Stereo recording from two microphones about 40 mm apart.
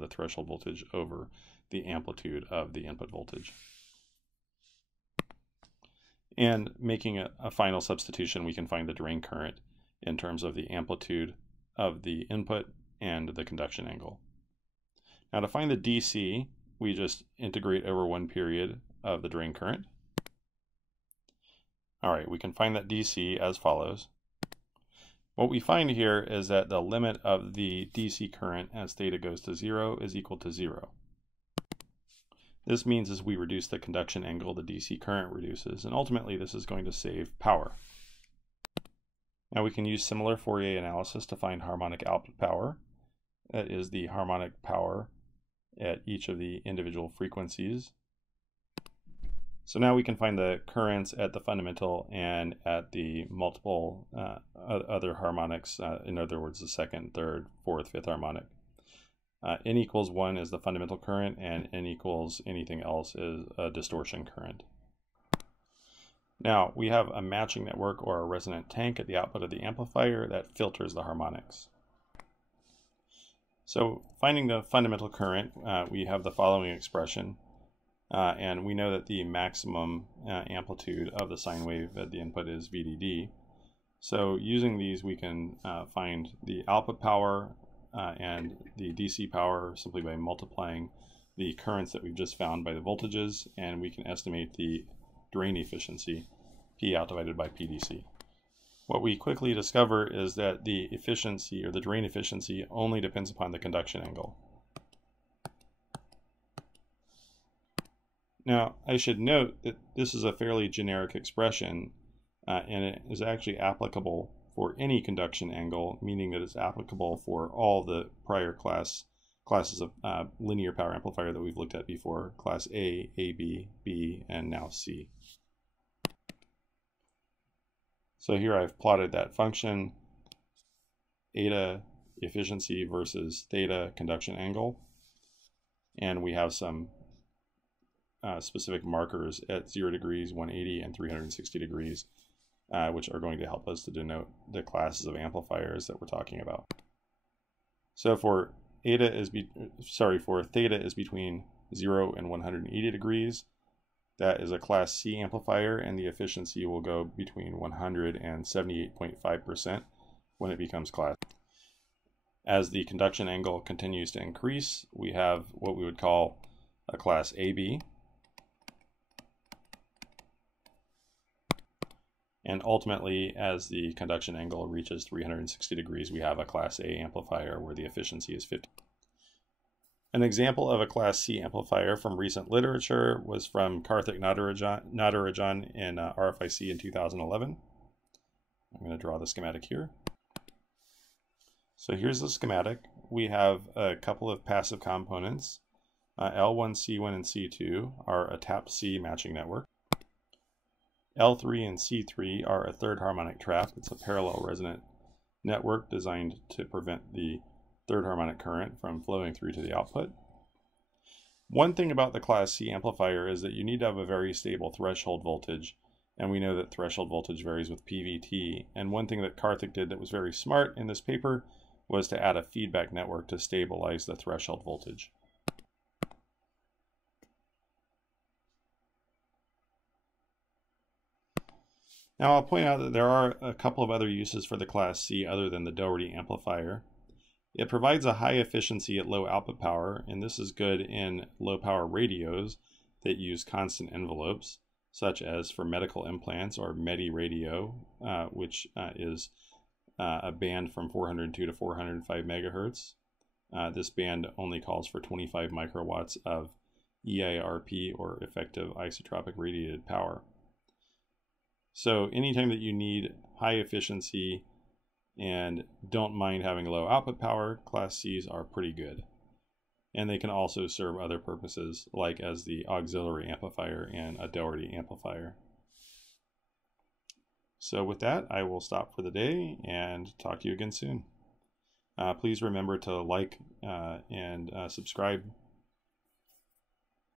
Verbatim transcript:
the threshold voltage over the amplitude of the input voltage. And making a, a final substitution, we can find the drain current in terms of the amplitude of the input and the conduction angle. Now to find the D C, we just integrate over one period of the drain current. All right, we can find that D C as follows. What we find here is that the limit of the D C current as theta goes to zero is equal to zero. This means as we reduce the conduction angle, the D C current reduces, and ultimately this is going to save power. Now we can use similar Fourier analysis to find harmonic output power. That is the harmonic power at each of the individual frequencies. So now we can find the currents at the fundamental and at the multiple uh, other harmonics, uh, in other words, the second, third, fourth, fifth harmonic. Uh, n equals one is the fundamental current, and n equals anything else is a distortion current. Now we have a matching network or a resonant tank at the output of the amplifier that filters the harmonics. So finding the fundamental current, uh, we have the following expression. Uh, and we know that the maximum uh, amplitude of the sine wave at the input is V D D. So using these, we can uh, find the output power uh, and the D C power simply by multiplying the currents that we've just found by the voltages, and we can estimate the drain efficiency, P out divided by P D C. What we quickly discover is that the efficiency, or the drain efficiency, only depends upon the conduction angle. Now, I should note that this is a fairly generic expression, uh, and it is actually applicable for any conduction angle, meaning that it's applicable for all the prior class classes of uh, linear power amplifier that we've looked at before, class A, A B, B, and now C. So here I've plotted that function, eta efficiency versus theta conduction angle, and we have some Uh, specific markers at zero degrees, one eighty, and three hundred sixty degrees, uh, which are going to help us to denote the classes of amplifiers that we're talking about. So for eta is be sorry for theta is between zero and one hundred eighty degrees. That is a class C amplifier, and the efficiency will go between one hundred and seventy-eight point five percent when it becomes class. As the conduction angle continues to increase, we have what we would call a class A B. And ultimately, as the conduction angle reaches three hundred sixty degrees, we have a class A amplifier where the efficiency is fifty. An example of a class C amplifier from recent literature was from Karthik Natarajan in uh, R F I C in two thousand eleven. I'm going to draw the schematic here. So here's the schematic. We have a couple of passive components. Uh, L one, C one, and C two are a tap C matching network. L three and C three are a third harmonic trap. It's a parallel resonant network designed to prevent the third harmonic current from flowing through to the output. One thing about the class C amplifier is that you need to have a very stable threshold voltage, and we know that threshold voltage varies with P V T. And one thing that Karthik did that was very smart in this paper was to add a feedback network to stabilize the threshold voltage. Now I'll point out that there are a couple of other uses for the class C other than the Doherty amplifier. It provides a high efficiency at low output power, and this is good in low power radios that use constant envelopes, such as for medical implants or Medi radio, uh, which uh, is uh, a band from four hundred two to four hundred five megahertz. Uh, this band only calls for twenty-five microwatts of E I R P, or effective isotropic radiated power. So anytime that you need high efficiency and don't mind having low output power, class C's are pretty good. And they can also serve other purposes, like as the auxiliary amplifier in a Doherty amplifier. So with that, I will stop for the day and talk to you again soon. Uh, please remember to like uh, and uh, subscribe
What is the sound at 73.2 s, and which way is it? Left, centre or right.
Speech, centre.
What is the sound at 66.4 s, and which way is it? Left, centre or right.
Speech, centre.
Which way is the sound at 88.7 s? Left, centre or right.
Right.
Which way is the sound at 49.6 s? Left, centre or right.
Centre.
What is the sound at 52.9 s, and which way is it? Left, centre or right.
Speech, centre.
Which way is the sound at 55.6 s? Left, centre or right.
Centre.